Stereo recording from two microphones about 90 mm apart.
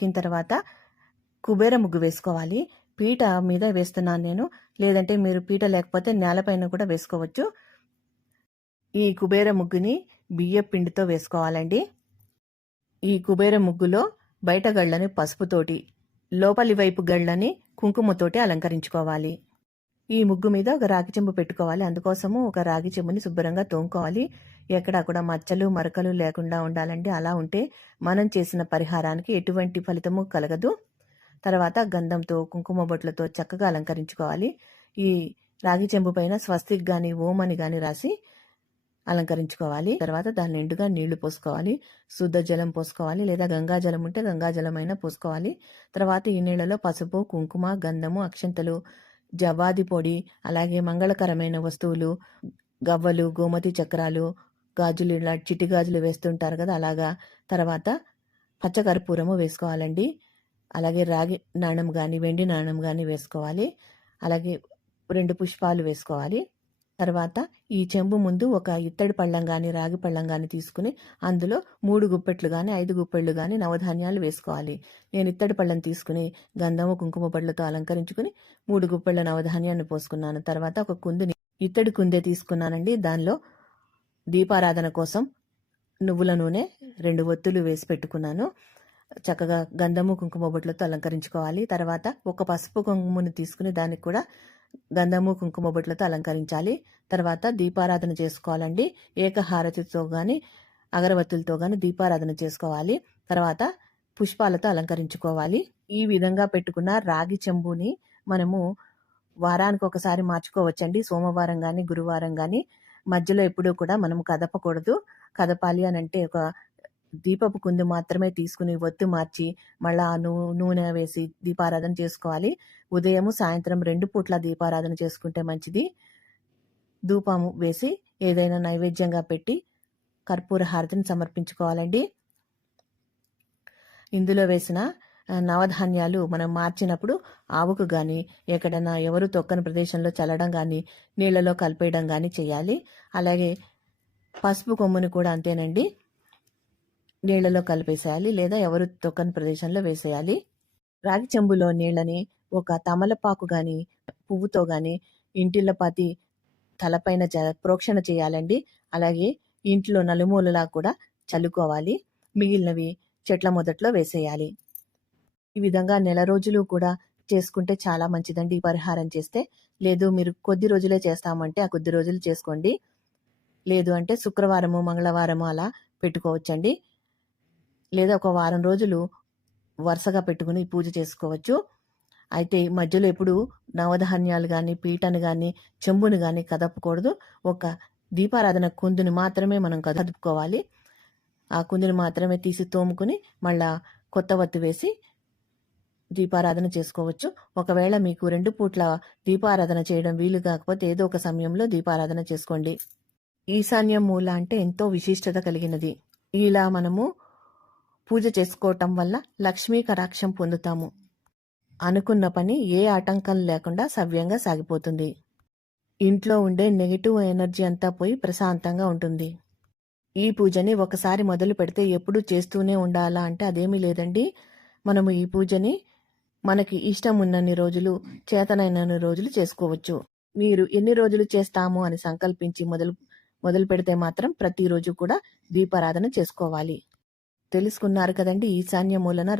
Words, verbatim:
ఎక్కిన తర్వాత కుబేర ముగ్గు వేసుకోవాలి. పీట మీద వేస్తున్నాను నేను, లేదంటే మీరు పీట లేకపోతే నేలపైన కూడా వేసుకోవచ్చు. ఈ కుబేర ముగ్గుని బియ్య పిండితో వేసుకోవాలండి. ఈ కుబేర ముగ్గులో బయట గళ్ళని పసుపుతోటి, లోపలి వైపు గళ్ళని కుంకుమతోటి అలంకరించుకోవాలి. ఈ ముగ్గు మీద ఒక రాగి చెంబు పెట్టుకోవాలి. అందుకోసము ఒక రాగి చెంబుని శుభ్రంగా తోముకోవాలి. ఎక్కడా కూడా మచ్చలు మరకలు లేకుండా ఉండాలండి. అలా ఉంటే మనం చేసిన పరిహారానికి ఎటువంటి ఫలితము కలగదు. తర్వాత గంధంతో కుంకుమ బొట్లతో చక్కగా అలంకరించుకోవాలి. ఈ రాగి చెంబు పైన స్వస్తిక్ గాని ఓం అని గాని రాసి అలంకరించుకోవాలి. తర్వాత దాని నిండుగా నీళ్లు పోసుకోవాలి. శుద్ధ జలం పోసుకోవాలి, లేదా గంగాజలం ఉంటే గంగాజలం అయినా పోసుకోవాలి. తర్వాత ఈ నీళ్లలో పసుపు, కుంకుమ, గంధము, అక్షంతలు, జవ్వాది పొడి, అలాగే మంగళకరమైన వస్తువులు, గవ్వలు, గోమతి చక్రాలు, గాజులు, ఇలా చిట్టి గాజులు వేస్తుంటారు కదా అలాగా. తర్వాత పచ్చకర్పూరము వేసుకోవాలండి. అలాగే రాగి నాణం కానీ వెండి నాణం కానీ వేసుకోవాలి. అలాగే రెండు పుష్పాలు వేసుకోవాలి. తర్వాత ఈ చెంబు ముందు ఒక ఇత్తడి పళ్ళం కానీ రాగి పళ్ళం కానీ తీసుకుని అందులో మూడు గుప్పెట్లు కానీ ఐదు గుప్పెళ్ళు కానీ నవధాన్యాలు వేసుకోవాలి. నేను ఇత్తడి పళ్ళం తీసుకుని గంధము కుంకుమ పళ్ళతో అలంకరించుకుని మూడు గుప్పెళ్ళ నవధాన్యాన్ని పోసుకున్నాను. తర్వాత ఒక కుందిని ఇత్తడి కుందే తీసుకున్నానండి. దానిలో దీపారాధన కోసం నువ్వుల నూనె రెండు ఒత్తులు వేసి పెట్టుకున్నాను. చక్కగా గంధము కుంకుమ బొట్లతో అలంకరించుకోవాలి. తర్వాత ఒక పసుపు కుంకుమను తీసుకుని దానికి కూడా గంధము కుంకుమ బొట్లతో అలంకరించాలి. తర్వాత దీపారాధన చేసుకోవాలండి. ఏకహారతితో గాని అగరవత్తులతో గాని దీపారాధన చేసుకోవాలి. తర్వాత పుష్పాలతో అలంకరించుకోవాలి. ఈ విధంగా పెట్టుకున్న రాగి చెంబుని మనము వారానికి ఒకసారి మార్చుకోవచ్చండి. సోమవారం గాని గురువారం గాని మధ్యలో ఎప్పుడూ కూడా మనము కదపకూడదు. కదపాలి అని అంటే ఒక దీపపు కుంది మాత్రమే తీసుకుని ఒత్తి మార్చి మళ్ళా నూ నూనె వేసి దీపారాధన చేసుకోవాలి. ఉదయము సాయంత్రం రెండు పూట్ల దీపారాధన చేసుకుంటే మంచిది. ధూపము వేసి ఏదైనా నైవేద్యంగా పెట్టి కర్పూర హారతిని సమర్పించుకోవాలండి. ఇందులో వేసిన నవధాన్యాలు మనం మార్చినప్పుడు ఆవుకు కానీ ఎక్కడైనా ఎవరు తొక్కని ప్రదేశంలో చల్లడం కానీ నీళ్లలో కలిపేయడం కానీ చేయాలి. అలాగే పసుపు కొమ్ముని కూడా అంతేనండి, నీళ్లలో కలిపేసేయాలి లేదా ఎవరు తొక్కని ప్రదేశంలో వేసేయాలి. రాగి చెంబులో నీళ్ళని ఒక తమలపాకు గాని పువ్వుతో గాని ఇంటిల్లపాతి తలపైన జ ప్రోక్షణ చేయాలండి. అలాగే ఇంట్లో నలుమూలలా కూడా చల్లుకోవాలి. మిగిలినవి చెట్ల మొదట్లో వేసేయాలి. ఈ విధంగా నెల రోజులు కూడా చేసుకుంటే చాలా మంచిదండి ఈ పరిహారం చేస్తే. లేదు మీరు కొద్ది రోజులే చేస్తామంటే ఆ కొద్ది రోజులు చేసుకోండి. లేదు అంటే శుక్రవారము మంగళవారము అలా పెట్టుకోవచ్చండి. లేదా ఒక వారం రోజులు వరుసగా పెట్టుకుని పూజ చేసుకోవచ్చు. అయితే మధ్యలో ఎప్పుడు నవధాన్యాలు కానీ పీటను కానీ చెంబును కానీ కదపకూడదు. ఒక దీపారాధన కుందుని మాత్రమే మనం కదుపుకోవాలి. ఆ కుందుని మాత్రమే తీసి తోముకుని మళ్ళా కొత్త వత్తి వేసి దీపారాధన చేసుకోవచ్చు. ఒకవేళ మీకు రెండు పూట్ల దీపారాధన చేయడం వీలు కాకపోతే ఏదో ఒక సమయంలో దీపారాధన చేసుకోండి. ఈశాన్యం మూల అంటే ఎంతో విశిష్టత కలిగినది. ఇలా మనము పూజ చేసుకోవటం వల్ల లక్ష్మీ కటాక్షం పొందుతాము. అనుకున్న పని ఏ ఆటంకం లేకుండా సవ్యంగా సాగిపోతుంది. ఇంట్లో ఉండే నెగిటివ్ ఎనర్జీ అంతా పోయి ప్రశాంతంగా ఉంటుంది. ఈ పూజని ఒకసారి మొదలు పెడితే ఎప్పుడు చేస్తూనే ఉండాలా అంటే అదేమీ లేదండి. మనము ఈ పూజని మనకి ఇష్టం ఉన్నన్ని రోజులు చేతనైనన్ని రోజులు చేసుకోవచ్చు. మీరు ఎన్ని రోజులు చేస్తాము అని సంకల్పించి మొదలు మొదలు పెడితే మాత్రం ప్రతిరోజు కూడా దీపారాధన చేసుకోవాలి. తెలుసుకున్నారు కదండి ఈశాన్య మూలన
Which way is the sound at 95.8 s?
35° left (ahead or behind).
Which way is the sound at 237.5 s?
40° left (ahead or behind).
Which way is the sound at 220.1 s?
35° left (ahead or behind).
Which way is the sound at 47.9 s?
45° left (ahead or behind).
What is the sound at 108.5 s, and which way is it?
Speech, 25° left (ahead or behind).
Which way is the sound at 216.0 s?
40° left (ahead or behind).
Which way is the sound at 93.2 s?
40° left (ahead or behind).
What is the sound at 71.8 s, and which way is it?
A woman's voice, 45° left (ahead or behind).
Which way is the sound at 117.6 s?
30° left (ahead or behind).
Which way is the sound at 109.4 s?
45° left (ahead or behind).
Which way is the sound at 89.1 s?
50° left (ahead or behind).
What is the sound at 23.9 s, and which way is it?
A woman's voice, 25° left (ahead or behind).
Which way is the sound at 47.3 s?
35° left (ahead or behind).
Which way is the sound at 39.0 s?
40° left (ahead or behind).